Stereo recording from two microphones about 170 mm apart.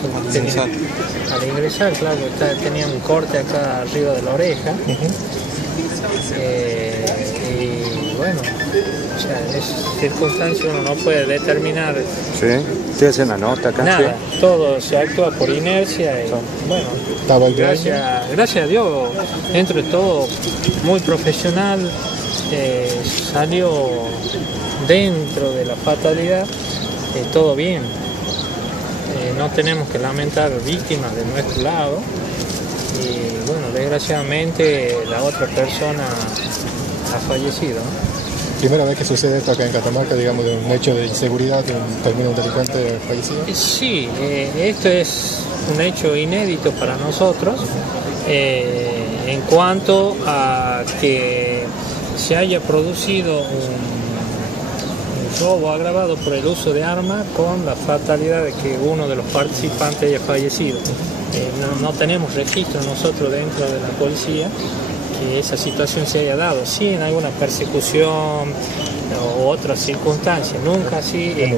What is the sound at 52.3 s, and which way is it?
Speech, 35° right (ahead or behind).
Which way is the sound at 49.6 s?
5° right (ahead or behind).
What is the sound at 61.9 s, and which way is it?
Speech, 25° right (ahead or behind).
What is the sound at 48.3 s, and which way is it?
Speech, 5° right (ahead or behind).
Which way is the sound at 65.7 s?
20° right (ahead or behind).